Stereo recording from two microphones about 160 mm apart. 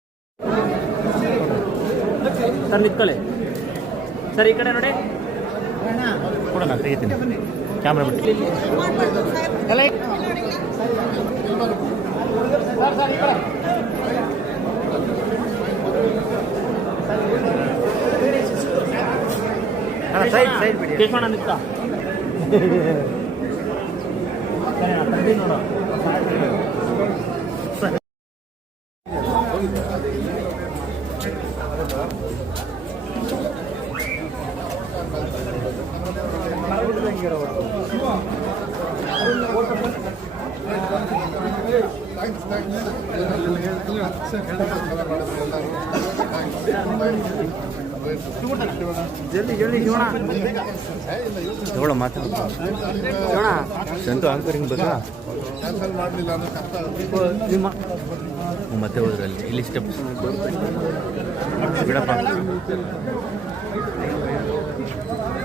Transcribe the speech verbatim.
Sir ನಿಂತ್ಕೊಳ್ಳಿ sir, ಈ ಕಡೆ ನೋಡಿ ಕೊಡೋಣ, ತೆಗಿತೀನಿ ಕ್ಯಾಮ್ರಾ ಬಿಟ್ಟು. ಸೈಡ್ ಸೈಡ್ ಬಿಡಿ, ಕೇಶವಣ್ಣ ನಿಂತ ನೋಡೋ. ತಗೊಳ್ಳೋ ಮಾತಾಡ ಸಂತು ಆಂಕರಿಂಗ್ ಬೇಕಾ ಮತ್ತೆ ಹೋದ್ರೆ ಅಲ್ಲಿ ಇಲ್ಲಿ ಸ್ಟೆಪ್ಸ್ ಬಿಡಪ್ಪ.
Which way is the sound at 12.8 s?
20° left (ahead or behind).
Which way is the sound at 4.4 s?
25° left (ahead or behind).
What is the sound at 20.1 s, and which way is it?
Speech, 10° right (ahead or behind).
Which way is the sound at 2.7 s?
25° left (ahead or behind).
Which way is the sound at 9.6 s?
25° left (ahead or behind).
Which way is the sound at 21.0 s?
5° left (ahead or behind).